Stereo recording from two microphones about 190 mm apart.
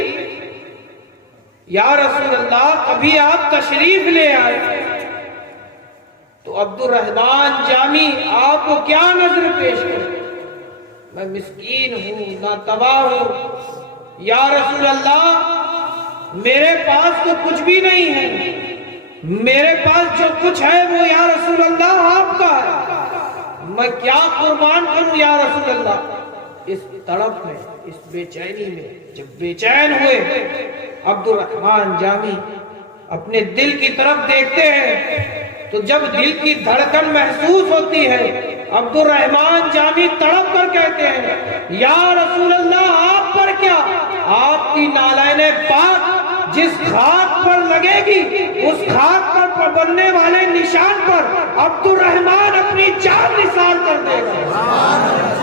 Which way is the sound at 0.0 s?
60° right (ahead or behind).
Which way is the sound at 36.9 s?
60° right (ahead or behind).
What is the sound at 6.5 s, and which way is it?
A man's voice, 60° right (ahead or behind).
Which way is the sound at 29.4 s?
60° right (ahead or behind).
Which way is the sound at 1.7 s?
60° right (ahead or behind).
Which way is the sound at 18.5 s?
60° right (ahead or behind).